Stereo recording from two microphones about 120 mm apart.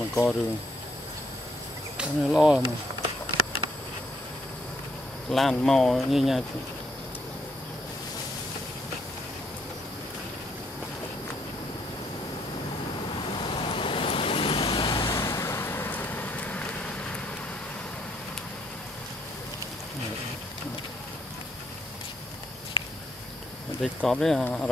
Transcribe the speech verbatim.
có đường nó lo mà làn màu như nhà đây có đấy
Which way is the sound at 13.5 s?
45° left (ahead or behind).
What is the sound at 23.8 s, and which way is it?
Speech, 5° left (ahead or behind).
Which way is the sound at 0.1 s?
15° left (ahead or behind).